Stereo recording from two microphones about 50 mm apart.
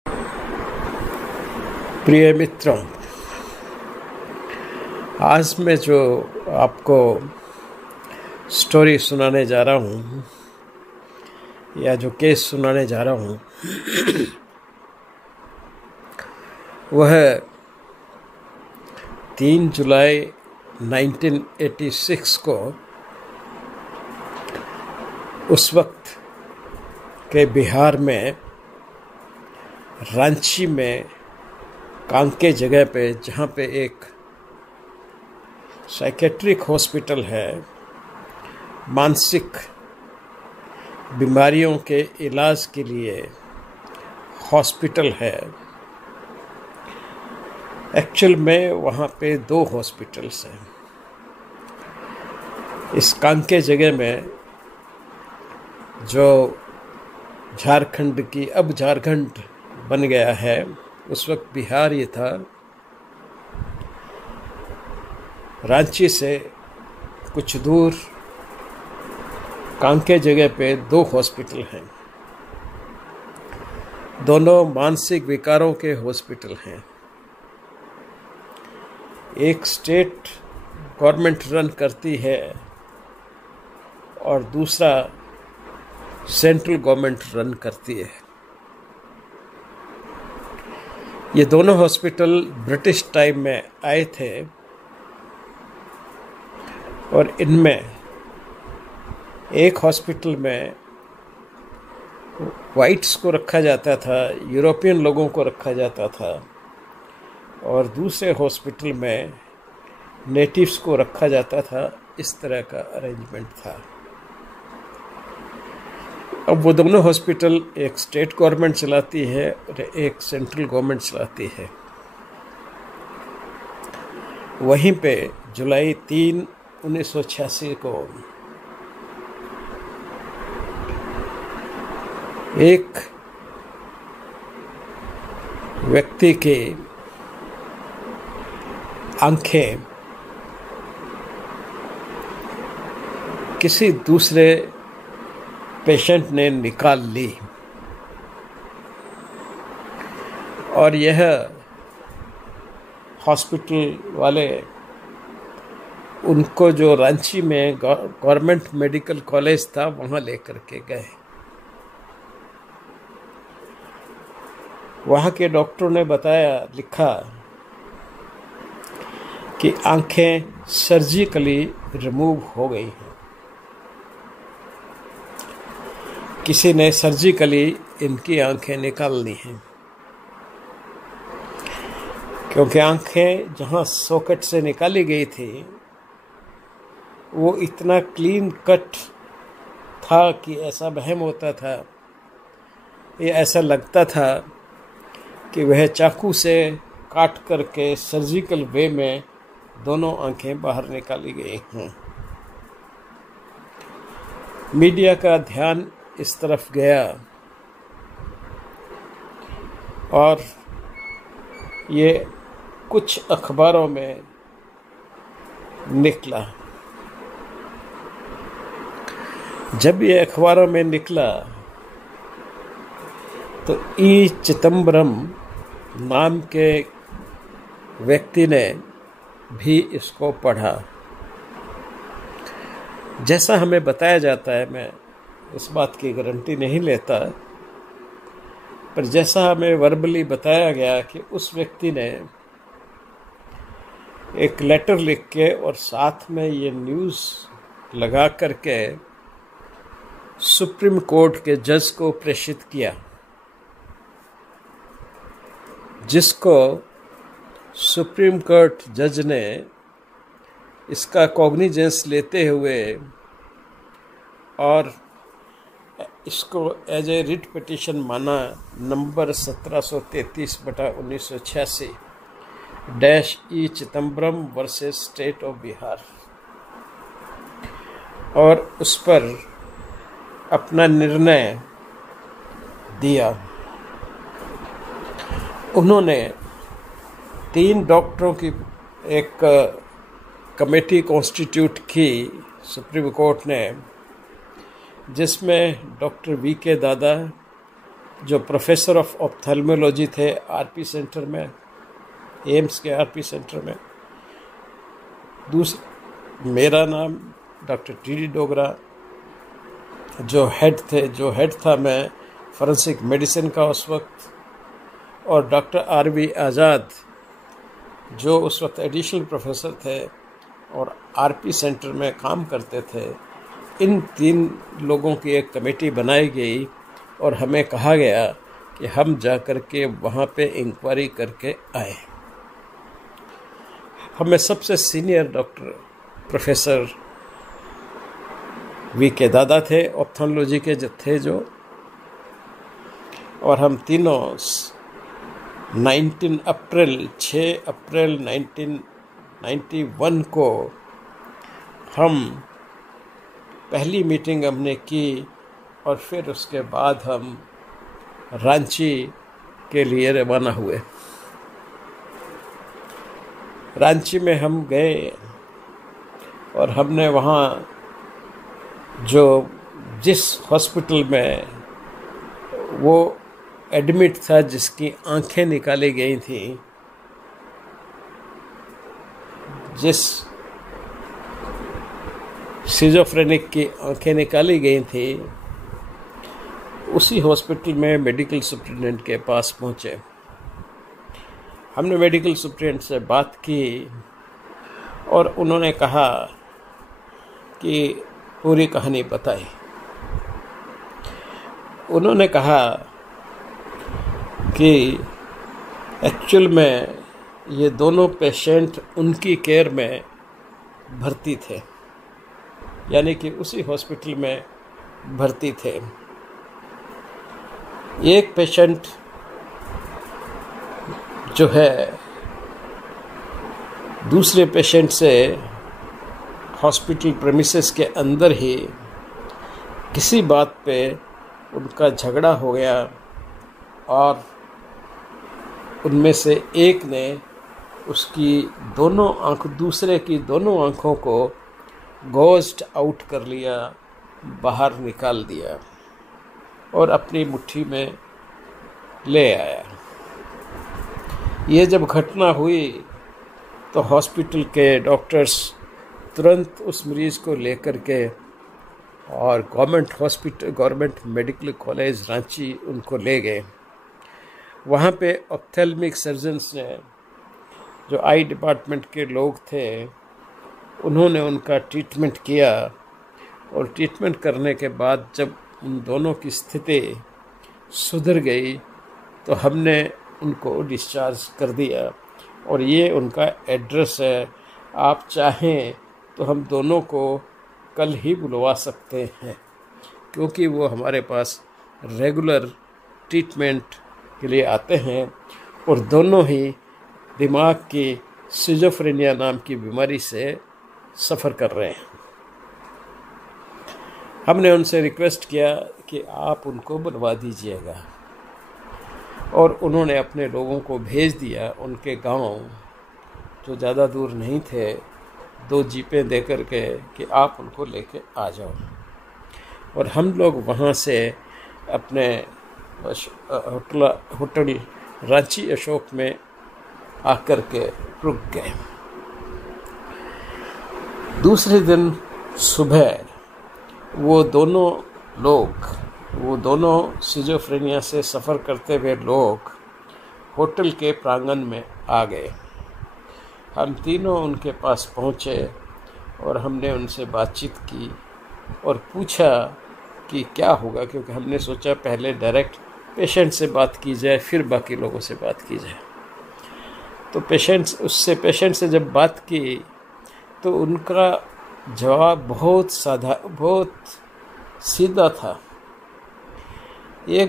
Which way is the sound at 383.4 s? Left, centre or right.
Centre.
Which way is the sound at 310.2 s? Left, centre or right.
Centre.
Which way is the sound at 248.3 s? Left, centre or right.
Centre.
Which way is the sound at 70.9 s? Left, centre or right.
Centre.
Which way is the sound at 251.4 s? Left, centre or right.
Centre.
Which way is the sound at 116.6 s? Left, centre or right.
Centre.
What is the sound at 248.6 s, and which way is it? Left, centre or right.
Speech, right.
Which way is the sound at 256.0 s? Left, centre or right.
Right.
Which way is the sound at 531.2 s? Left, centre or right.
Right.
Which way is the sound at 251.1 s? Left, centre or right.
Centre.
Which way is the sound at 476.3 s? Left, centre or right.
Right.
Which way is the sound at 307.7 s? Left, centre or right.
Centre.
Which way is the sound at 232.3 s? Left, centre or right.
Centre.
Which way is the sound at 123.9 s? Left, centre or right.
Centre.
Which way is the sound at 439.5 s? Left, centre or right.
Centre.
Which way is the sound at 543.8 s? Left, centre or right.
Centre.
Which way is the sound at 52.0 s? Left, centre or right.
Centre.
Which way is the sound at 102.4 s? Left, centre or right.
Centre.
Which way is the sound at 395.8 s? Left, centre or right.
Centre.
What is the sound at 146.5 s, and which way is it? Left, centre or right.
Speech, centre.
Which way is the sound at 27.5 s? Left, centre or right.
Centre.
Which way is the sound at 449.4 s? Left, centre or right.
Centre.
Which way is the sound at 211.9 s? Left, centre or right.
Right.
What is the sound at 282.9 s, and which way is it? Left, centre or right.
Speech, centre.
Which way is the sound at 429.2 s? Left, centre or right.
Centre.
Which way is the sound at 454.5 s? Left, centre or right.
Centre.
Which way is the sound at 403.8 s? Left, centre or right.
Centre.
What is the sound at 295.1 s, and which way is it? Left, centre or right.
Speech, centre.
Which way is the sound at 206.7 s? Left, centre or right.
Centre.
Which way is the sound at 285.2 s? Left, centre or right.
Centre.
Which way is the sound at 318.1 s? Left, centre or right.
Centre.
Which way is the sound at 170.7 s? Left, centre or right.
Centre.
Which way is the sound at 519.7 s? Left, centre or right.
Centre.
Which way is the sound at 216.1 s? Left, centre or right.
Centre.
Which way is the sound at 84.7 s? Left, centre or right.
Centre.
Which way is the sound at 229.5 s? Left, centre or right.
Right.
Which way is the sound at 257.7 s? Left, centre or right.
Centre.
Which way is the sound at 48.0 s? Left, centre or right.
Centre.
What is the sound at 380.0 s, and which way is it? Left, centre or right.
Speech, centre.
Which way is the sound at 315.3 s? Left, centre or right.
Centre.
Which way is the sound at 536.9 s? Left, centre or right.
Centre.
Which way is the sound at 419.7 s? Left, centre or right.
Centre.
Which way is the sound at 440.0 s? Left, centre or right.
Centre.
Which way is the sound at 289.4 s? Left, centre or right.
Centre.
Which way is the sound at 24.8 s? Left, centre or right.
Centre.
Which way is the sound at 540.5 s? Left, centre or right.
Centre.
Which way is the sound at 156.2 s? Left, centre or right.
Centre.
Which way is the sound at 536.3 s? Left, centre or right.
Centre.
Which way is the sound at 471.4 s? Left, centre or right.
Right.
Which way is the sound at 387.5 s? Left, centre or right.
Right.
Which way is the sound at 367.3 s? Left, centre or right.
Right.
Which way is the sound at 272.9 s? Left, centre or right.
Centre.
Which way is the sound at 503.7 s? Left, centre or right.
Centre.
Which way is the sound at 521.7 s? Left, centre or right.
Centre.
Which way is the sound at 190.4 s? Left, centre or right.
Centre.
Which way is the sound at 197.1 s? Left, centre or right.
Centre.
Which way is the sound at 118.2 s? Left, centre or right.
Centre.